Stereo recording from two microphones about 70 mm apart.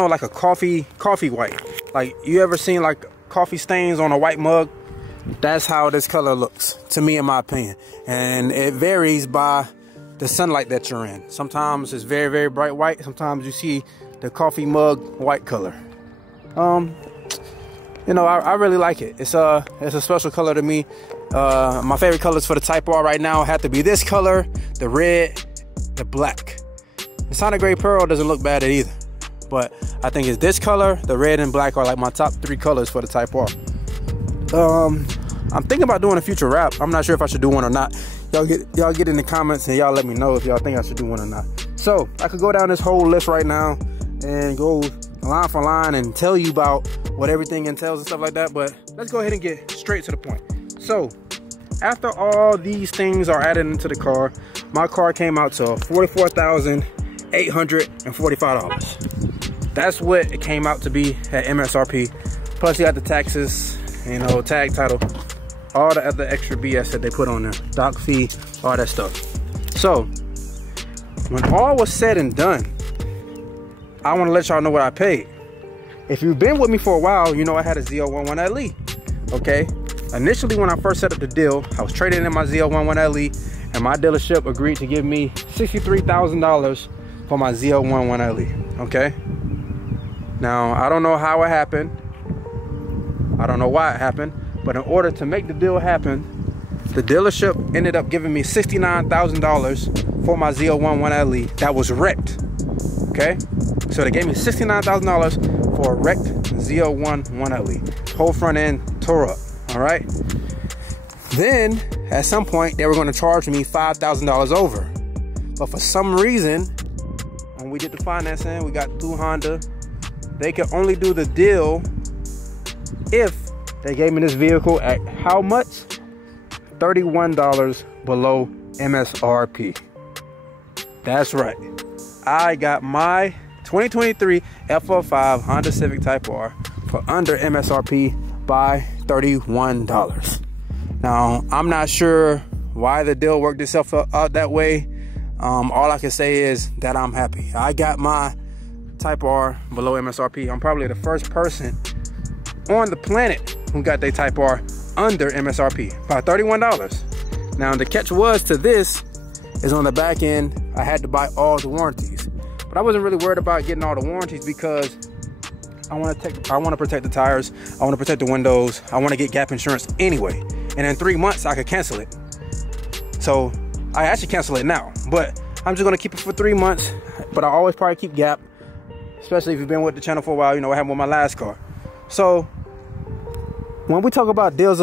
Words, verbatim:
like a coffee coffee white. Like, you ever seen like coffee stains on a white mug? That's how this color looks to me, in my opinion. And it varies by the sunlight that you're in. Sometimes it's very, very bright white. Sometimes you see the coffee mug white color. Um, you know, I, I really like it. It's a, it's a special color to me. Uh, my favorite colors for the Type R right now have to be this color, the red, the black. The Sonic Gray Pearl doesn't look bad at either. But I think it's this color, the red and black are like my top three colors for the Type R. Um, I'm thinking about doing a future wrap. I'm not sure if I should do one or not. Y'all get y'all get in the comments and y'all let me know if y'all think I should do one or not. So I could go down this whole list right now and go line for line and tell you about what everything entails and stuff like that. But let's go ahead and get straight to the point. So after all these things are added into the car, my car came out to forty-four thousand eight hundred forty-five dollars. That's what it came out to be at M S R P. Plus you got the taxes, you know, tag title, all the other extra B S that they put on there, doc fee, all that stuff. So when all was said and done, I want to let y'all know what I paid. If you've been with me for a while, you know I had a Z zero one one L E. Okay, initially when I first set up the deal, I was trading in my Z zero one one L E, and my dealership agreed to give me sixty-three thousand dollars for my Z zero one one L E. Okay, now I don't know how it happened, I don't know why it happened, but in order to make the deal happen, the dealership ended up giving me sixty-nine thousand dollars for my Z zero one one L E that was wrecked. Okay, so they gave me sixty-nine thousand dollars for a wrecked Z zero one one L E. Whole front end tore up. All right, then at some point they were going to charge me five thousand dollars over, but for some reason when we did the financing, we got through Honda, they could only do the deal if they gave me this vehicle at how much? thirty-one dollars below M S R P. That's right, I got my twenty twenty-three F oh five Honda Civic Type R for under M S R P by thirty-one dollars. Now I'm not sure why the deal worked itself out that way. Um, all I can say is that I'm happy. I got my Type R below M S R P. I'm probably the first person on the planet who got their Type R under M S R P by thirty-one dollars. Now the catch was to this is on the back end, I had to buy all the warranties, but I wasn't really worried about getting all the warranties because I want to take, I want to protect the tires, I want to protect the windows, I want to get gap insurance anyway, and in three months I could cancel it. So I actually cancel it now, but I'm just gonna keep it for three months. But I always probably keep gap, especially if you've been with the channel for a while. You know what happened with my last car. So when we talk about deals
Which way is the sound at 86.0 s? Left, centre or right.
Centre.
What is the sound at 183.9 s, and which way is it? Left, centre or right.
Speech, left.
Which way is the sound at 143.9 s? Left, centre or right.
Right.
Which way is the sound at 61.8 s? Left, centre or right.
Right.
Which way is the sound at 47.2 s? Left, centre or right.
Left.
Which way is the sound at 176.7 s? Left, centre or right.
Left.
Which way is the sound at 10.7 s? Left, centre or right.
Centre.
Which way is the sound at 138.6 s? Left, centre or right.
Left.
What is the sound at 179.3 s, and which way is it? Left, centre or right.
Speech, centre.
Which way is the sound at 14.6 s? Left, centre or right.
Centre.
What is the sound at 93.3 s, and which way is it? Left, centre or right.
Speech, centre.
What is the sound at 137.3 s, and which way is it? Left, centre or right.
Speech, left.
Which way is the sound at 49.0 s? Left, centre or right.
Centre.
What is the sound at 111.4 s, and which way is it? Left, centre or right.
Music, left.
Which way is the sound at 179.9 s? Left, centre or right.
Centre.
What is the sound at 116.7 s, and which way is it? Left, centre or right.
Speech, centre.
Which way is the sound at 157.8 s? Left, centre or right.
Centre.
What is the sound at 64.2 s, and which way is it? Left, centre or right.
Speech, centre.